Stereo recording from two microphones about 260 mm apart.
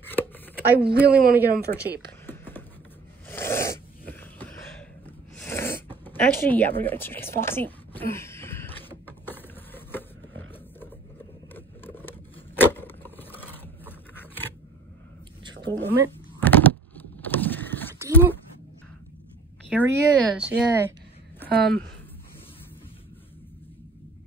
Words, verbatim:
I really want to get them for cheap. Actually, yeah, we're going to Circus Foxy. Just a little moment. Dang it. Here he is. Yay. Um...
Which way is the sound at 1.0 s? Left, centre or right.
Right.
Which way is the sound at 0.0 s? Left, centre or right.
Centre.